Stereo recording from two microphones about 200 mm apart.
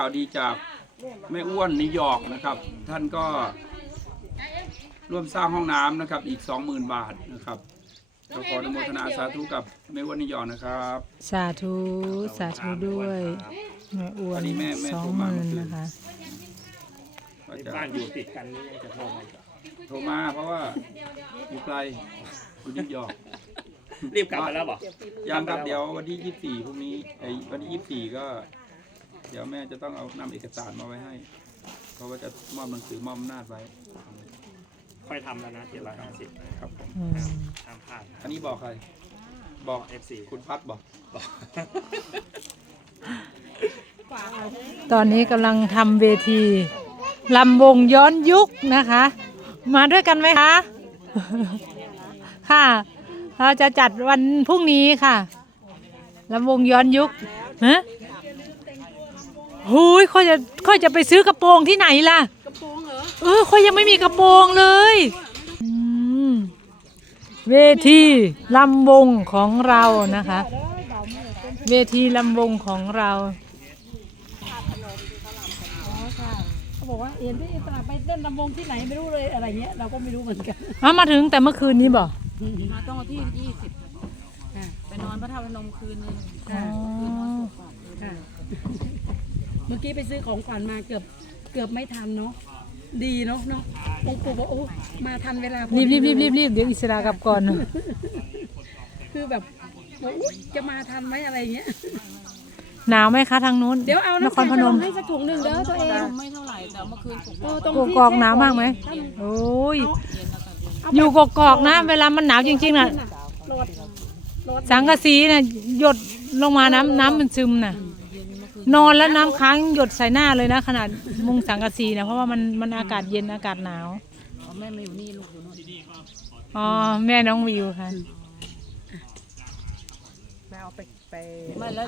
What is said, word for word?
ข่าวดีจากแม่อ้วนนิวยอร์กนะครับท่านก็ร่วมสร้างห้องน้ำนะครับอีก สองหมื่น บาทนะครับขออนุโมทนาสาธุกับแม่อ้วนนิวยอร์กนะครับสาธุสาธุด้วยแม่อ้วนสองหมื่นนะคะบ้านอยู่ติดกันนี่จะโทรมาโทรมาเพราะว่าอยู่ไกลอยู่นิวยอร์กรีบกลับมาแล้วบอกยังครับเดี๋ยววันที่ยี่สิบสี่พรุ่งนี้ไอ้วันที่ยี่สิบสี่ก็เดี๋ยวแม่จะต้องเอานำเอกสารมาไว้ให้เพราะว่าจะมอบหนังสือมอบอำนาจไว้ค่อยทำแล้วนะเจ็ดร้อยห้าสิบครับผมทำผ่านอันนี้บอกใครบอกเอฟซีคุณพัดบอกตอนนี้กำลังทำเวทีลำวงย้อนยุคนะคะมาด้วยกันไหมคะค่ะเราจะจัดวันพรุ่งนี้ค่ะลำวงย้อนยุคฮะหูยค่อยจะค่อยจะไปซื้อกระโปรงที่ไหนล่ะกระโปรงเหรอเออค่อยยังไม่มีกระโปรงเลยเวทีลำวงของเรานะคะเวทีลำวงของเราเขาบอกว่าเอ็นที่ตลาดไปเล่นลำวงที่ไหนไม่รู้เลยอะไรเงี้ยเราก็ไม่รู้เหมือนกันอ้าวมาถึงแต่เมื่อคืนนี้บ่มาต้องที่ยี่สิบไปนอนพระธาตุพนมคืนนึงคืนนอนสวดก่อนเมื่อกี้ไปซื้อของขวัญมาเกือบเกือบไม่ทันเนาะดีเนาะเนาะองค์ปู่บอกโอ้มาทันเวลารีบรีบรีบรีบรีบเดี๋ยวอิสระกลับก่อนคือแบบโอ้จะมาทันไหมอะไรเงี้ยหนาวไหมคะทางนู้นเดี๋ยวเอานครพนมให้สักถุงหนึ่งเด้อตัวเองไม่เท่าไหร่แต่เมื่อคืนกกอกหนาวมากไหมโอ้ยอยู่กกอกนะเวลามันหนาวจริงๆน่ะสังกะสีน่ะหยดลงมาน้ำน้ำมันซึมน่ะนอนแล้วน้ำค้างหยดใส่หน้าเลยนะขนาดมุงสังกะสีนะเพราะว่ามันมันอากาศเย็นอากาศหนาวแม่ไม่อยู่นี่ลูกอยู่นู่นอ๋อแม่น้องวิวค่ะแม่เอาไปไปไม่แล้ว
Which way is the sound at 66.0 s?
5° left (ahead or behind).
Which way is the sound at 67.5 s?
10° left (ahead or behind).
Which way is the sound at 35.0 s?
5° left (ahead or behind).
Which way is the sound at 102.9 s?
10° left (ahead or behind).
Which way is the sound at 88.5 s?
55° left (ahead or behind).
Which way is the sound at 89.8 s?
55° left (ahead or behind).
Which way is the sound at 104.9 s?
60° left (ahead or behind).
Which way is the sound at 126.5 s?
5° left (ahead or behind).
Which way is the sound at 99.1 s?
55° left (ahead or behind).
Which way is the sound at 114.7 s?
5° left (ahead or behind).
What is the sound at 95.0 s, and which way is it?
Speech, 55° left (ahead or behind).